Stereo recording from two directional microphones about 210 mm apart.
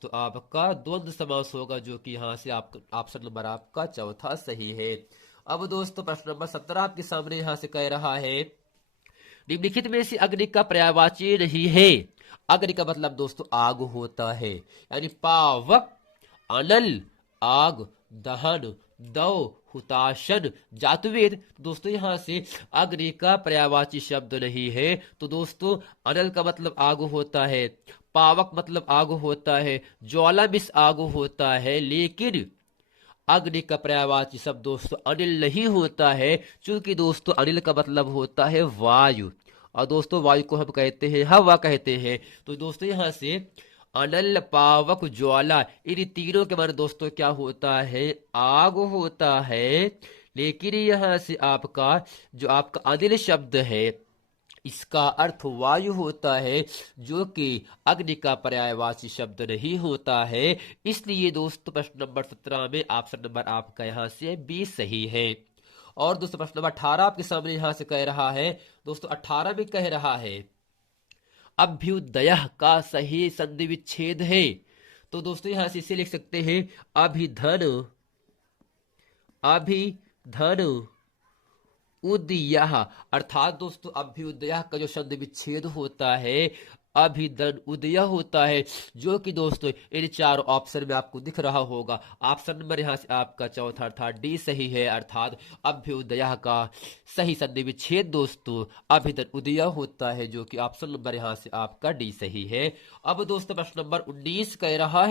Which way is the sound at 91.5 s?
35° left (ahead or behind).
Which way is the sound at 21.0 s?
35° left (ahead or behind).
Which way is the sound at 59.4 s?
35° left (ahead or behind).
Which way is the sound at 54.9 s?
20° left (ahead or behind).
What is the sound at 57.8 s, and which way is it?
Speech, 35° left (ahead or behind).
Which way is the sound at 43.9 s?
45° left (ahead or behind).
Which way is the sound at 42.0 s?
35° left (ahead or behind).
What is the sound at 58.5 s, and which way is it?
Speech, 20° left (ahead or behind).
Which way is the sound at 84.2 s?
20° left (ahead or behind).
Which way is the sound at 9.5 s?
40° left (ahead or behind).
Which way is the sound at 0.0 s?
35° left (ahead or behind).